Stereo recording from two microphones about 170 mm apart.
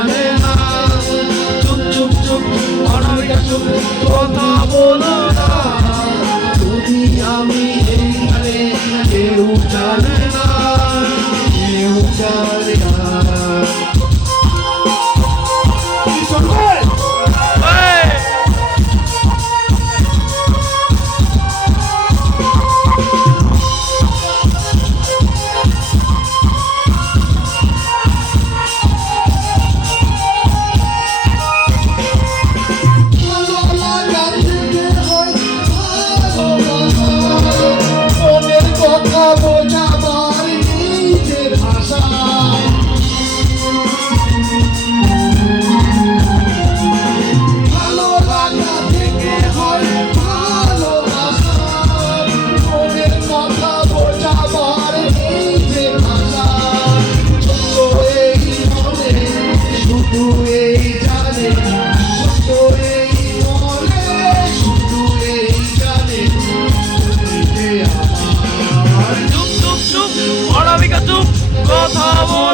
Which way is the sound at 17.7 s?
10° left (ahead or behind).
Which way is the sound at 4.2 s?
15° left (ahead or behind).